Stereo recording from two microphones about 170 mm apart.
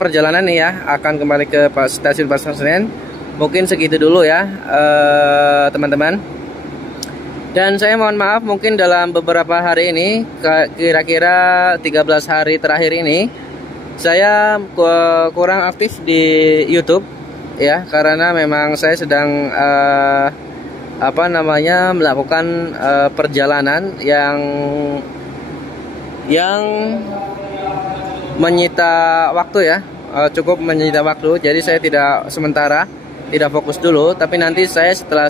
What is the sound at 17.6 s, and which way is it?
Speech, 25° left (ahead or behind).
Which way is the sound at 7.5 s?
20° left (ahead or behind).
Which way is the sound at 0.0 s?
20° left (ahead or behind).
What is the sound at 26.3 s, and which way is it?
Speech, 40° left (ahead or behind).